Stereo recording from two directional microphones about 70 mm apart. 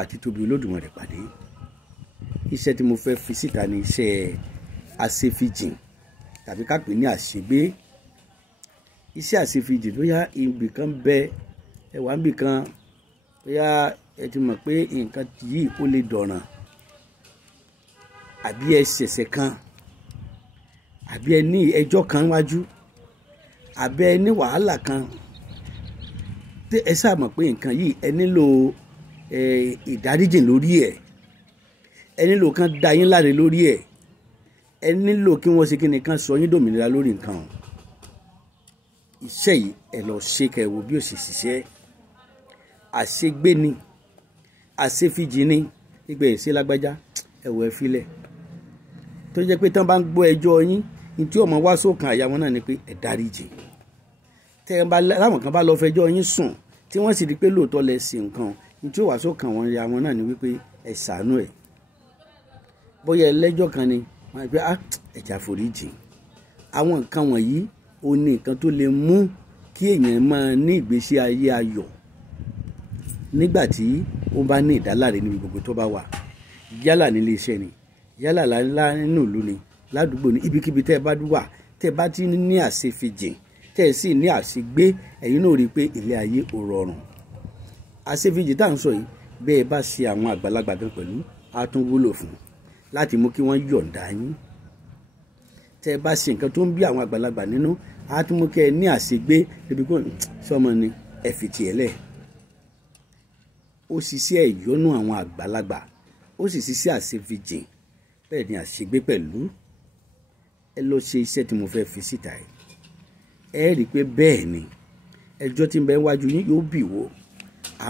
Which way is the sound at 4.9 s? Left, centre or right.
Right.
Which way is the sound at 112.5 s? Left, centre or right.
Right.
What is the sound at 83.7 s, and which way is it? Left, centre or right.
A man's voice, right.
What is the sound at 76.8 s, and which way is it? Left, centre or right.
A man's voice, right.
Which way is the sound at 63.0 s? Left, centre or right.
Right.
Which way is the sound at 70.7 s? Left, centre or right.
Right.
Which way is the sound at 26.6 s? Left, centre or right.
Right.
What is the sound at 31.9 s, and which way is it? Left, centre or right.
Speech, right.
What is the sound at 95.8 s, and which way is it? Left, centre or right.
Speech, right.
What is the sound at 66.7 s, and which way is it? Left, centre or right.
Speech, right.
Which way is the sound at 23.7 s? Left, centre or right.
Right.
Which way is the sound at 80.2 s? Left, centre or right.
Right.